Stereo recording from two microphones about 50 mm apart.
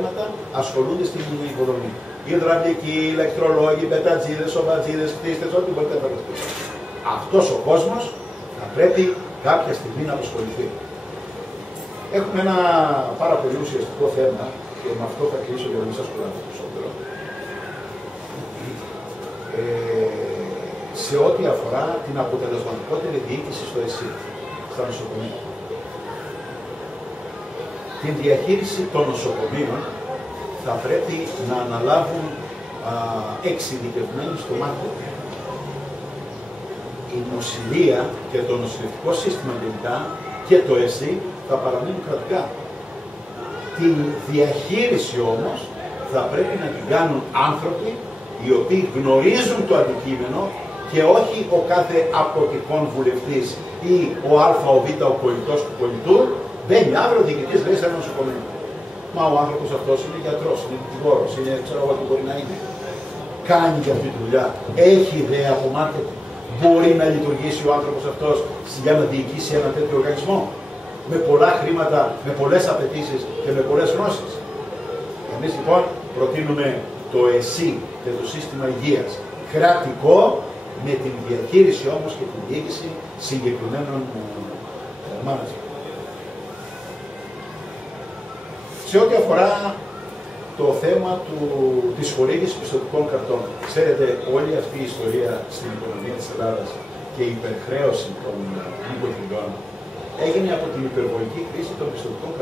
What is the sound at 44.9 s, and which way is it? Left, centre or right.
A man's voice, centre.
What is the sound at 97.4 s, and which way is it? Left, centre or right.
A man's voice, centre.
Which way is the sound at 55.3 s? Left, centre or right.
Right.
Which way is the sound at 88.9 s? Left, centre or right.
Centre.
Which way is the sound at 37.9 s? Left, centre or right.
Centre.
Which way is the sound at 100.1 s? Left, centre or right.
Centre.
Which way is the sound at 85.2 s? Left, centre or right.
Centre.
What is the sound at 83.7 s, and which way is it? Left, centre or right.
A man's voice, centre.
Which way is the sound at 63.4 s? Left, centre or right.
Centre.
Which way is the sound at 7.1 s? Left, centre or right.
Centre.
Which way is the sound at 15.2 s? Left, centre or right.
Centre.